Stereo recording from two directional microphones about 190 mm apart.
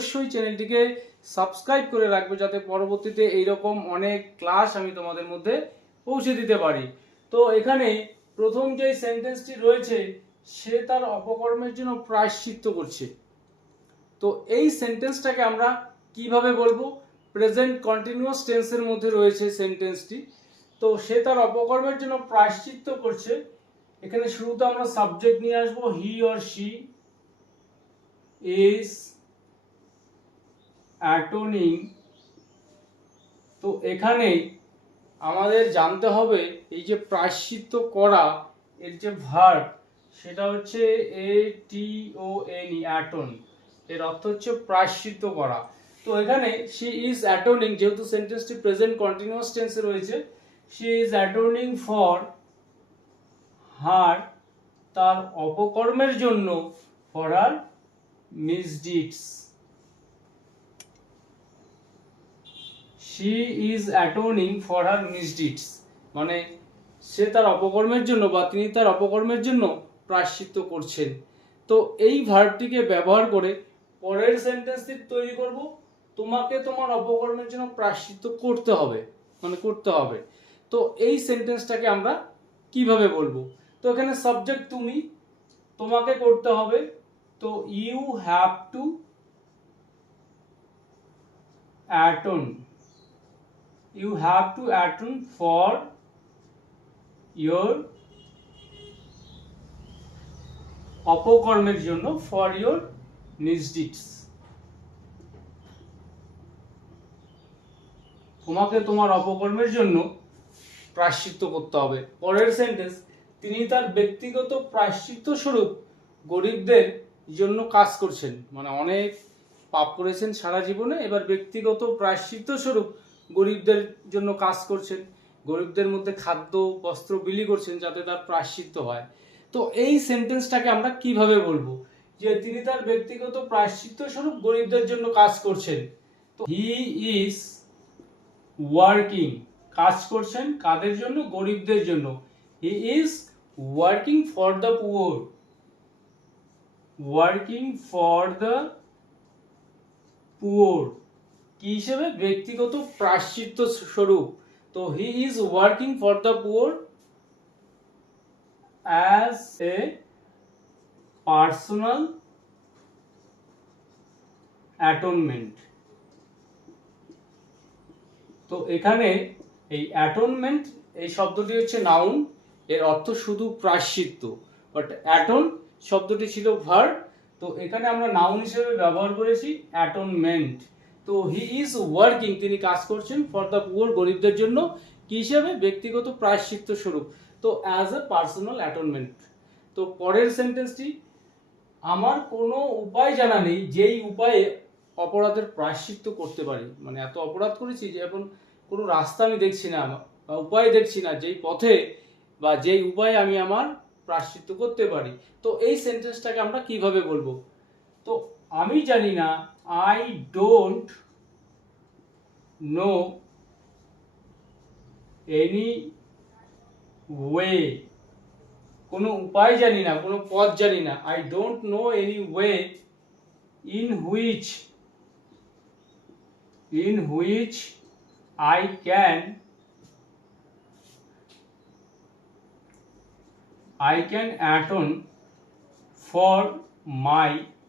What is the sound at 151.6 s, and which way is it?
Speech, 5° right (ahead or behind).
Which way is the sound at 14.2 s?
20° right (ahead or behind).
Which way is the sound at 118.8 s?
30° right (ahead or behind).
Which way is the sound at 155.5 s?
30° right (ahead or behind).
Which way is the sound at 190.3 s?
10° right (ahead or behind).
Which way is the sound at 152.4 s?
20° right (ahead or behind).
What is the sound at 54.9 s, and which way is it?
Speech, centre (ahead or behind).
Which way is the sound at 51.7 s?
Centre (ahead or behind).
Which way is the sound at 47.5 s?
25° right (ahead or behind).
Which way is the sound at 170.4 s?
5° right (ahead or behind).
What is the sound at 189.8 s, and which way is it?
Speech, 25° right (ahead or behind).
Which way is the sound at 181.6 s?
20° right (ahead or behind).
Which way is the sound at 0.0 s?
20° right (ahead or behind).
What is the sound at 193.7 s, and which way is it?
Speech, 25° right (ahead or behind).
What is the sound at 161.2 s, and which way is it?
Speech, 5° right (ahead or behind).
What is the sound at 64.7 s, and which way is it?
Speech, 15° right (ahead or behind).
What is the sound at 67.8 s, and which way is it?
Speech, 30° right (ahead or behind).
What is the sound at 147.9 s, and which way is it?
Speech, 5° left (ahead or behind).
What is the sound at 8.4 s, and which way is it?
Speech, 15° right (ahead or behind).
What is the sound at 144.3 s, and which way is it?
Speech, 25° right (ahead or behind).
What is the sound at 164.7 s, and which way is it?
A man's voice, 5° right (ahead or behind).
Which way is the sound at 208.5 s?
10° right (ahead or behind).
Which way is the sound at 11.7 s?
20° right (ahead or behind).